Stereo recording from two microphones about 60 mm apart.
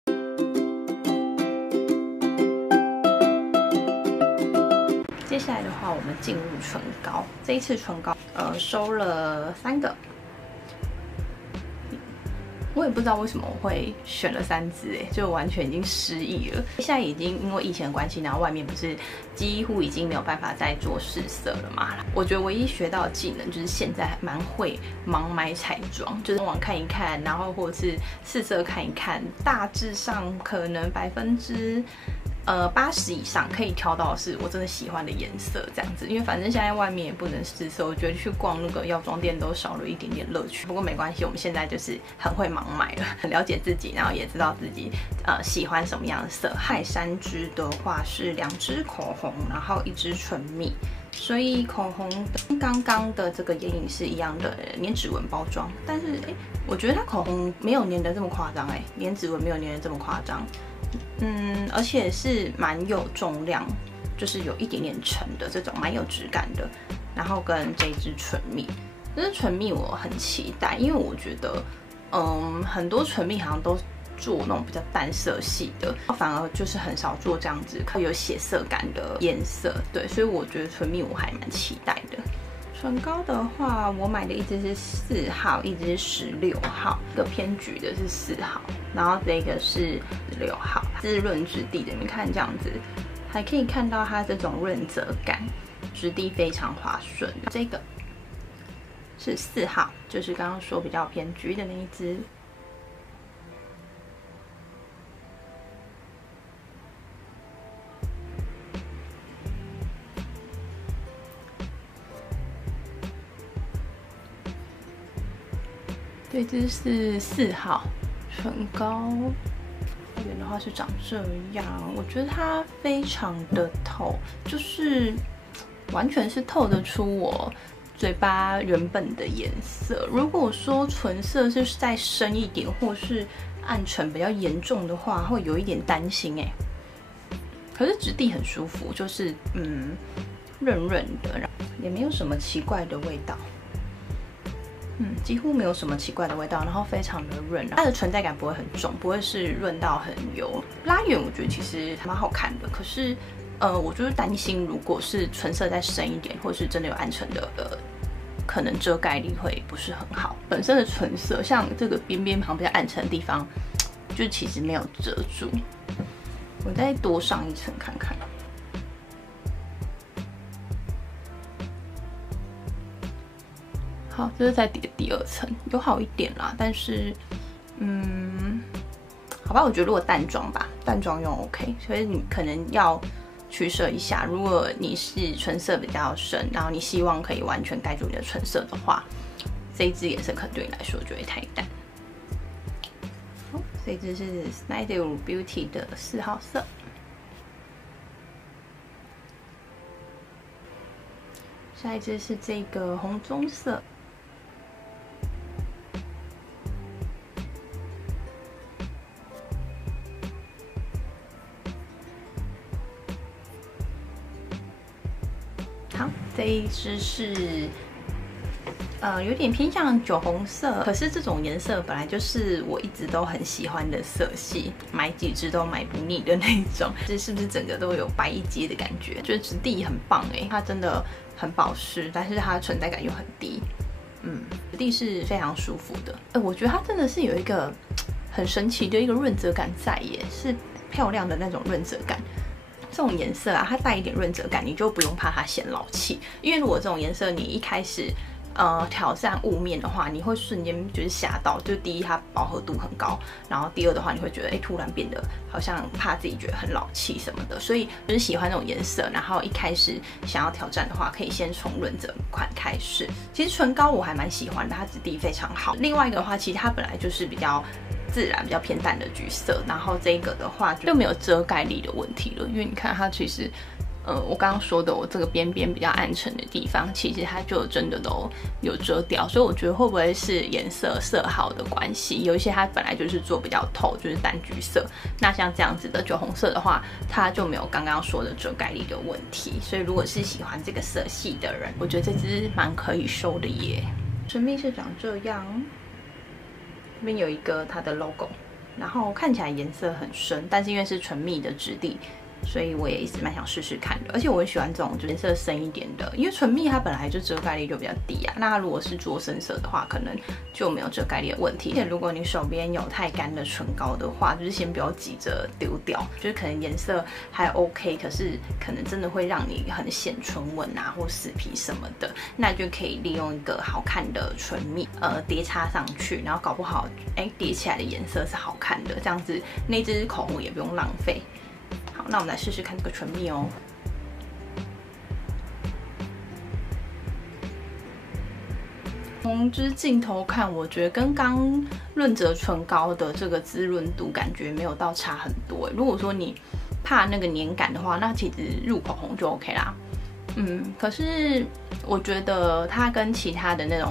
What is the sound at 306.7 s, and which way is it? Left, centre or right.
Speech, centre.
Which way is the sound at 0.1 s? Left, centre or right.
Left.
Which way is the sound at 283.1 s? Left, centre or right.
Centre.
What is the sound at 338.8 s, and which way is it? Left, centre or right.
Speech, centre.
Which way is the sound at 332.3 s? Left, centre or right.
Centre.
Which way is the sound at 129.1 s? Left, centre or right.
Centre.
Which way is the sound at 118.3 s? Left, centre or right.
Centre.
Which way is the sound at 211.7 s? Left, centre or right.
Centre.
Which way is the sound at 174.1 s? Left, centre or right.
Centre.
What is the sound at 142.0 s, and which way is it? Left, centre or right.
Speech, centre.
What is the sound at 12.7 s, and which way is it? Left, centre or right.
Speech, centre.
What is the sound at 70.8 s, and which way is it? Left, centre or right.
Speech, centre.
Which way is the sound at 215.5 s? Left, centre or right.
Centre.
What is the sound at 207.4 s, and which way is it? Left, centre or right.
Music, centre.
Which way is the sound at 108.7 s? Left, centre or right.
Centre.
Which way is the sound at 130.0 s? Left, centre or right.
Centre.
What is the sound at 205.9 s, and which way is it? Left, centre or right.
Music, centre.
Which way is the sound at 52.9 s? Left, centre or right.
Centre.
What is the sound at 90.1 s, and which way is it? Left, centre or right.
Speech, centre.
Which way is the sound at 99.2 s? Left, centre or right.
Centre.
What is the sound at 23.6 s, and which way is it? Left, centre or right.
Speech, centre.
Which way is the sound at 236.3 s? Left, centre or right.
Centre.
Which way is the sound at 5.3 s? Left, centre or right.
Centre.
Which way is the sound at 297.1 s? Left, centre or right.
Centre.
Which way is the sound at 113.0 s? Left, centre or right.
Centre.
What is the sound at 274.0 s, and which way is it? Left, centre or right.
Speech, centre.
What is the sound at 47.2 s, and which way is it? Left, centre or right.
A woman's voice, centre.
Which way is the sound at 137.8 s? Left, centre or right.
Centre.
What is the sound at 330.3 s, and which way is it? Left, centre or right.
Speech, centre.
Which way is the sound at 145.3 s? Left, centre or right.
Centre.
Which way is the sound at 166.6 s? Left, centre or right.
Centre.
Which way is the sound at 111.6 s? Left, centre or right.
Centre.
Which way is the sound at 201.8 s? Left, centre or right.
Centre.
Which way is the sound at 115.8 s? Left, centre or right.
Centre.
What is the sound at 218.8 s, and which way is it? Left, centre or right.
Speech, centre.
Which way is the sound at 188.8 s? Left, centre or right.
Centre.